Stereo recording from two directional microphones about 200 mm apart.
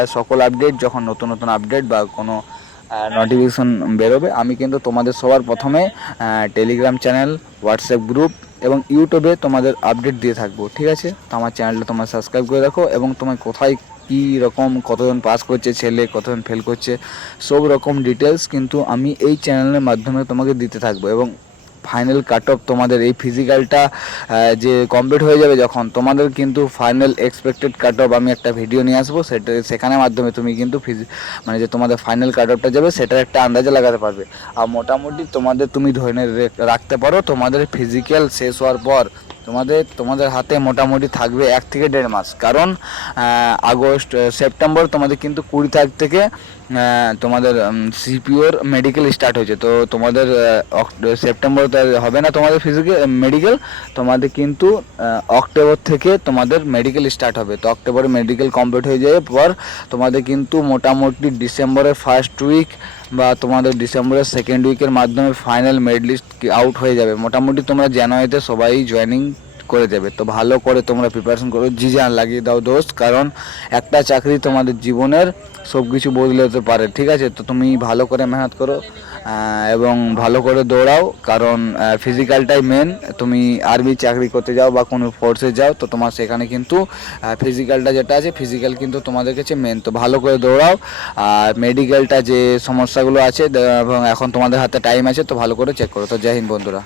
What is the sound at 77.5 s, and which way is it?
Speech, 20° left (ahead or behind).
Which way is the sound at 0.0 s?
15° left (ahead or behind).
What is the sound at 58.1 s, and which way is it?
Speech, 20° left (ahead or behind).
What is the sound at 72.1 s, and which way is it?
Speech, 25° left (ahead or behind).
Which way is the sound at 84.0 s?
20° left (ahead or behind).